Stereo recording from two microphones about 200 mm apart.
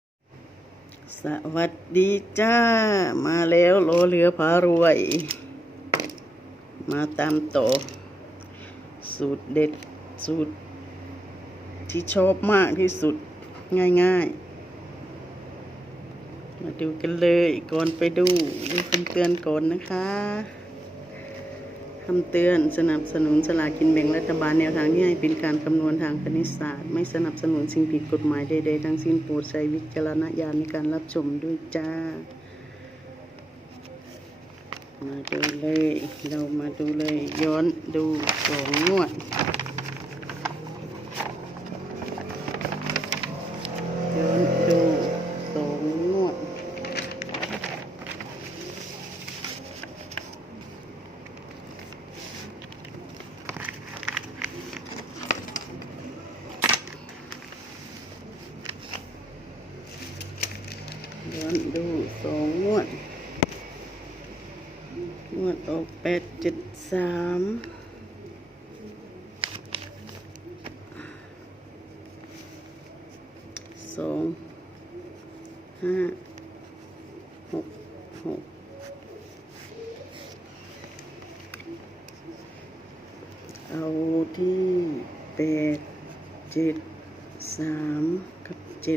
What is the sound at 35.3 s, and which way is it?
Speech, 10° right (ahead or behind).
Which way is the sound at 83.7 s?
15° left (ahead or behind).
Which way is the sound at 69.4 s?
25° right (ahead or behind).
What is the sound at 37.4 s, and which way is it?
Speech, centre (ahead or behind).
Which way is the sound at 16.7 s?
5° left (ahead or behind).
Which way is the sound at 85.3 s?
15° left (ahead or behind).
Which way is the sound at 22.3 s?
10° left (ahead or behind).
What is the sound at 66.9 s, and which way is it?
Speech, 10° left (ahead or behind).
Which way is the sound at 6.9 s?
10° left (ahead or behind).